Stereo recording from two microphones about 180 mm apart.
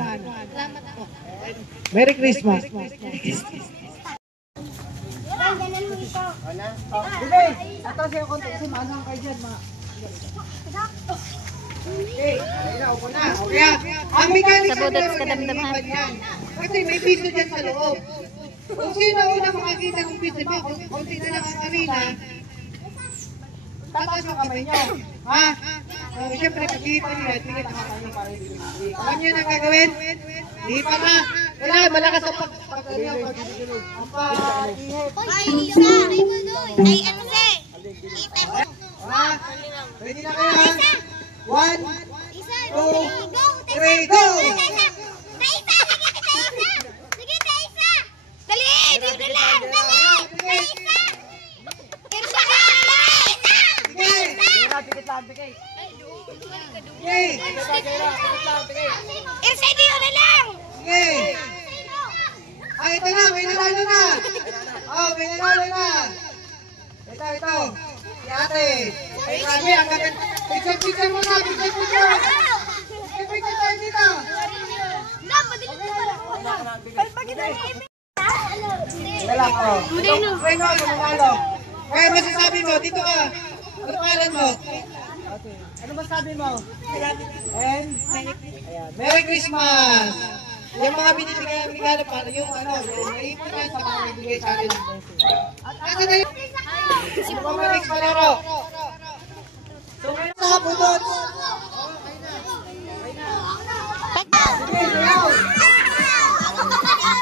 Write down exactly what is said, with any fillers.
Salamat po. Merry Christmas. Merry Christmas. Ano? Oh, Bilay! Ato siya konti kasi maanang kayo dyan, ma. Okay, ayun, upo na. Okay, ang mechanical na nalilipan yan. Kasi may piso dyan sa loob. Kung sino una makakita ng piso mo, kung sino lang ang arena, tataas ang kamay nyo. Ha? Uh, Siyempre, pag-iipa nila, tingin nakakain ng parang hindi. Alam nyo na gagawin? Iipa na. Kailangan malakas ang pag-ariyaw. Ang pag-ihip. Ay, isa! Ay, ano siya? Iipa mo. Ha? Ready na kayo, ha? One, two, three, go! Taisa! Taisa! Sige, Taisa! Dali! Dali lang! Dali! Taisa! Pikit lang, pikit. Yay! Pikit lang, pikit. Irsa, diyo na lang! Yay! Ay, ito na, may nanalo na! Oh, may nanalo na! Ito, ito. Si ate. Ay, grabe, ang gaganda. Picture-picture mo na, picture-picture! Picture tayo dito! Na, madilit na pala. Pagpagin na niya. Ito lang, oh. Try mo, nanalo. Kaya masasabi mo, dito ka. Ano pangalan mo? Okay. Ano ba sabi mo? And? Merry Christmas! Yung mga binibigay ang regalo para yung ano, naipon yan sa mga binibigay sa akin. Nasa na yung? Ano ba mga next palaro? So, ngayon sa hapon doon. Okay na. Okay na. Sige,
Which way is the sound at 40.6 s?
40° left (ahead or behind).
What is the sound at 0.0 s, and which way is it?
Vehicle, 45° right (ahead or behind).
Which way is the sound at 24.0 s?
40° right (ahead or behind).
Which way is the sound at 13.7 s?
50° right (ahead or behind).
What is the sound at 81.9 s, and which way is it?
A man's voice, 50° left (ahead or behind).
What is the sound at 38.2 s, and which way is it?
Speech, 45° left (ahead or behind).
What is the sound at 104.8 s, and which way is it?
Children playing, 25° left (ahead or behind).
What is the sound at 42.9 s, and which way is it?
Child singing, 40° left (ahead or behind).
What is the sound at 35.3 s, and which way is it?
A child's voice, 30° left (ahead or behind).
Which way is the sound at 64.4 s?
60° left (ahead or behind).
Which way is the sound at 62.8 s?
65° left (ahead or behind).